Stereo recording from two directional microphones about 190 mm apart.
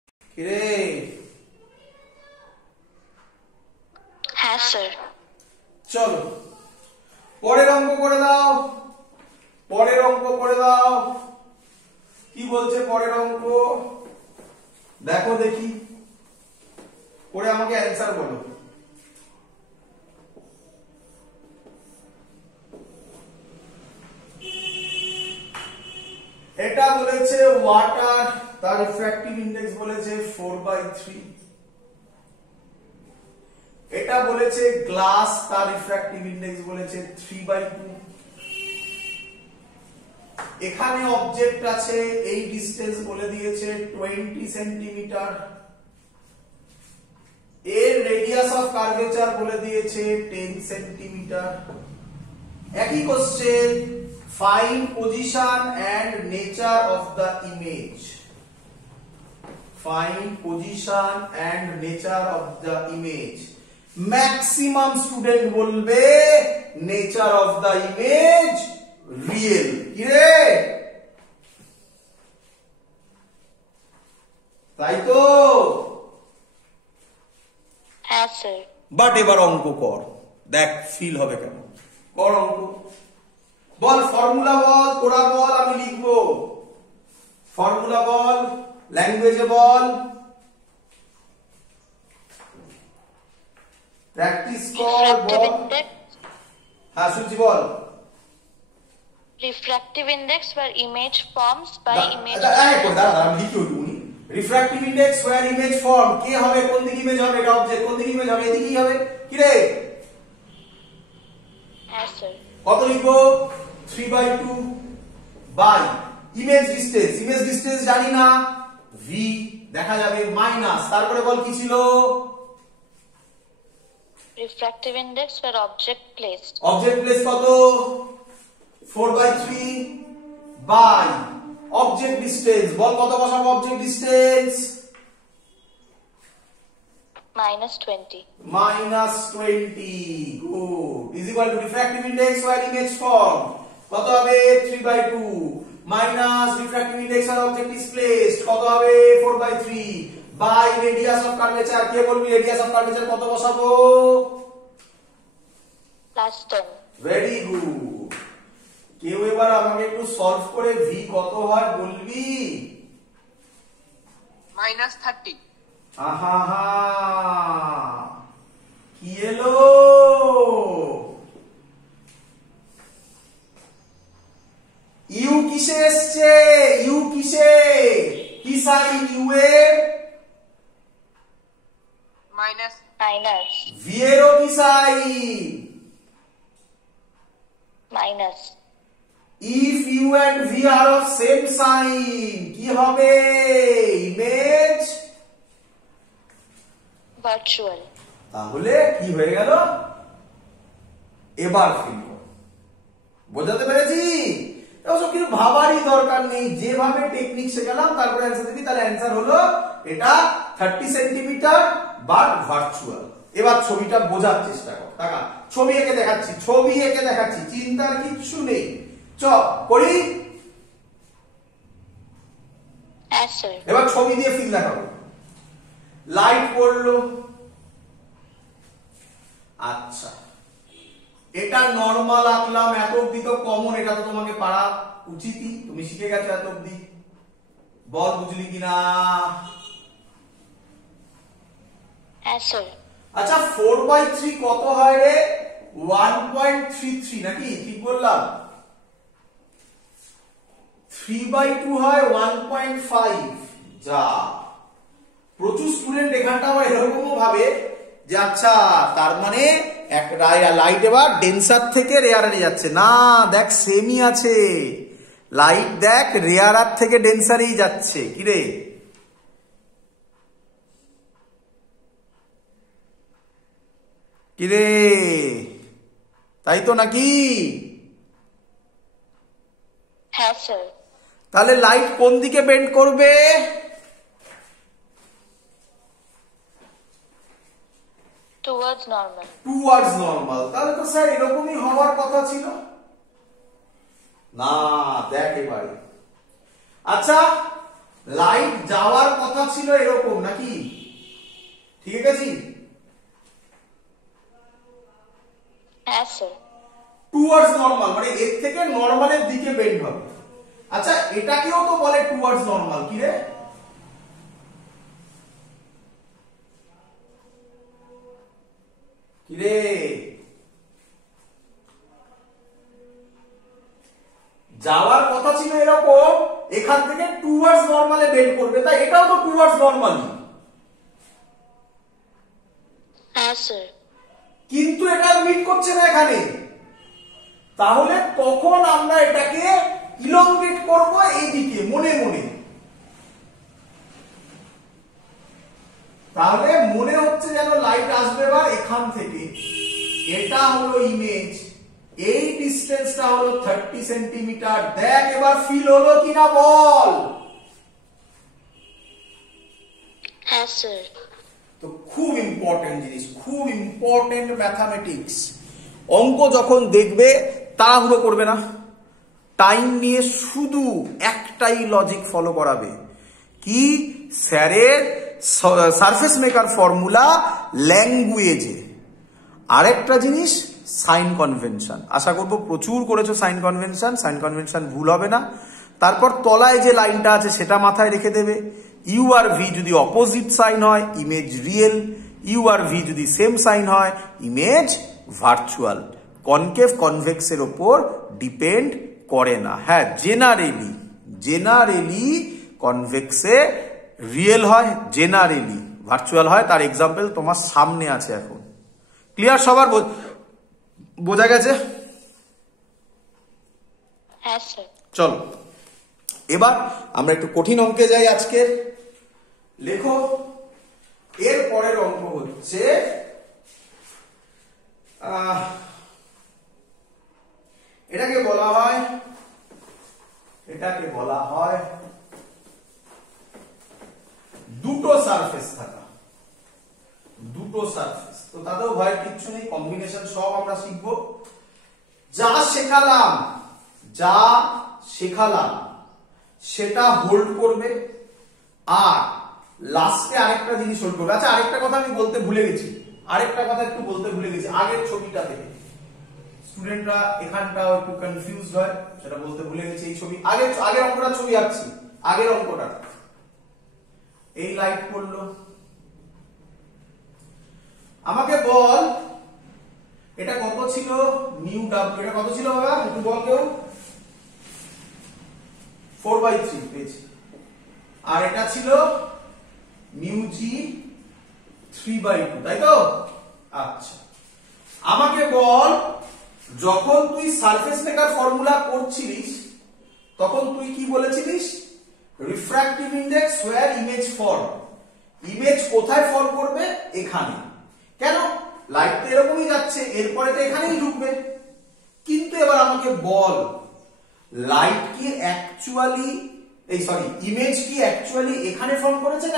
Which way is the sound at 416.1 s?
5° left (ahead or behind).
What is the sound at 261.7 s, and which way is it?
A man's voice, 15° left (ahead or behind).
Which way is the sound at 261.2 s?
40° left (ahead or behind).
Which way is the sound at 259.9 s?
40° left (ahead or behind).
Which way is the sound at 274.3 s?
10° left (ahead or behind).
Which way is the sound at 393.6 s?
10° left (ahead or behind).